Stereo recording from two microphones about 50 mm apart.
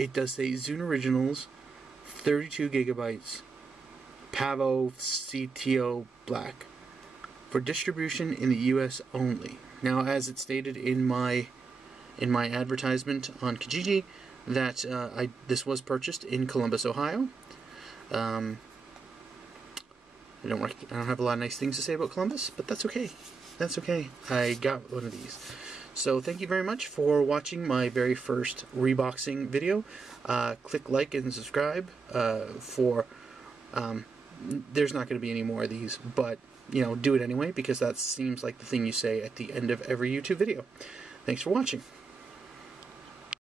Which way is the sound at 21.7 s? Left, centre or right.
Centre.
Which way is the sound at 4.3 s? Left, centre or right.
Centre.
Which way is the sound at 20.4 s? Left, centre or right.
Centre.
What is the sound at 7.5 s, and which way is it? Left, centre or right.
Speech, centre.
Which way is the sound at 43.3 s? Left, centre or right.
Right.